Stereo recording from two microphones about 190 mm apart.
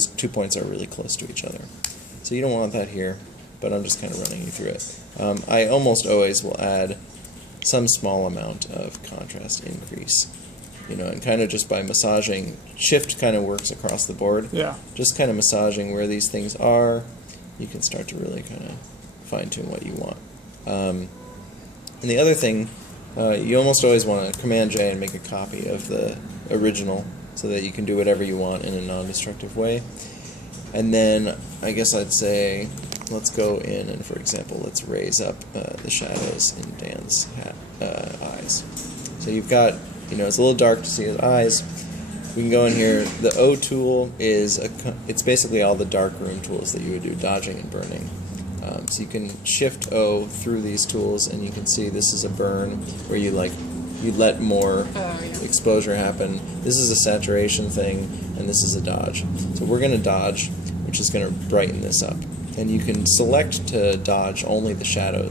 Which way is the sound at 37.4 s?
45° left (ahead or behind).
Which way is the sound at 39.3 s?
45° left (ahead or behind).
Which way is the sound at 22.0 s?
45° left (ahead or behind).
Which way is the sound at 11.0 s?
45° left (ahead or behind).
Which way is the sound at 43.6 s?
50° left (ahead or behind).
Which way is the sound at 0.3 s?
45° left (ahead or behind).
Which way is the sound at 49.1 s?
45° left (ahead or behind).